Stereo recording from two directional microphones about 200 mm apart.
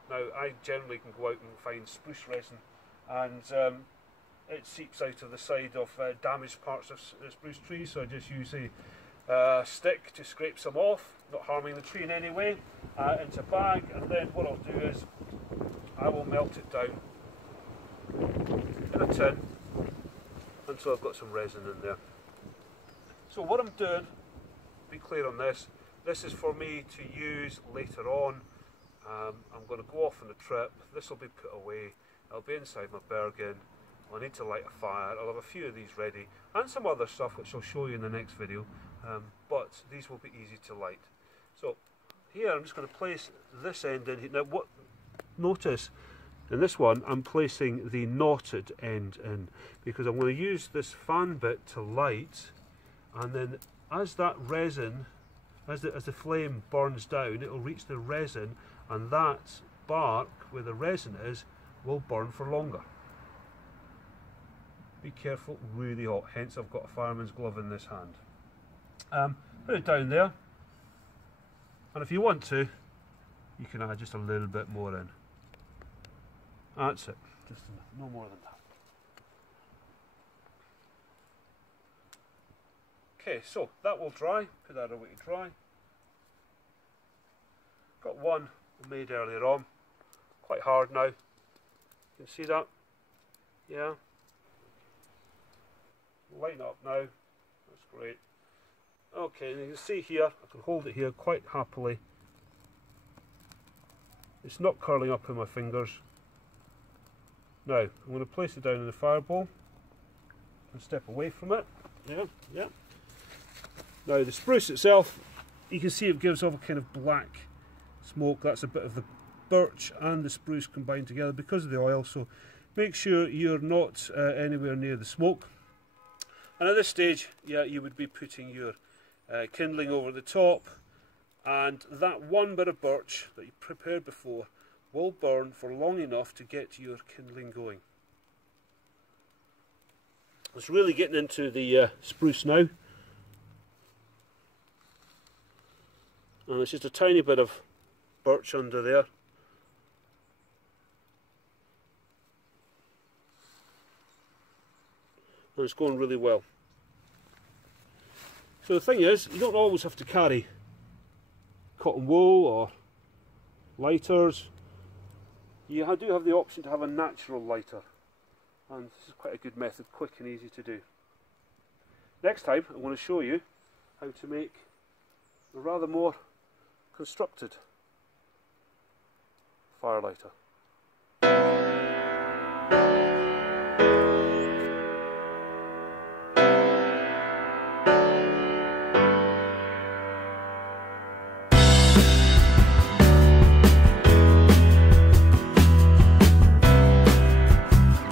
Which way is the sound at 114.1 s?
15° right (ahead or behind).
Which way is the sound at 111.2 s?
15° right (ahead or behind).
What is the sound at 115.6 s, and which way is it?
Speech, 45° right (ahead or behind).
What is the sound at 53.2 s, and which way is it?
Speech, 5° right (ahead or behind).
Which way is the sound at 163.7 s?
35° right (ahead or behind).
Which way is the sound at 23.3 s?
10° right (ahead or behind).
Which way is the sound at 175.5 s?
15° right (ahead or behind).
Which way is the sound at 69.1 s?
5° right (ahead or behind).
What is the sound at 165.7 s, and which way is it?
Speech, 30° right (ahead or behind).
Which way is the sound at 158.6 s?
25° right (ahead or behind).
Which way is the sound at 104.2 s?
10° right (ahead or behind).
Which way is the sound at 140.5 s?
40° right (ahead or behind).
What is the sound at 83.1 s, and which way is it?
Speech, centre (ahead or behind).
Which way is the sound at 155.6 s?
35° right (ahead or behind).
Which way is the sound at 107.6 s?
10° right (ahead or behind).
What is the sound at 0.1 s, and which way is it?
Speech, 5° right (ahead or behind).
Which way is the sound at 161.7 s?
35° right (ahead or behind).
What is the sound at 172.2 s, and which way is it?
Speech, 10° right (ahead or behind).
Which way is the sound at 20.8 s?
5° left (ahead or behind).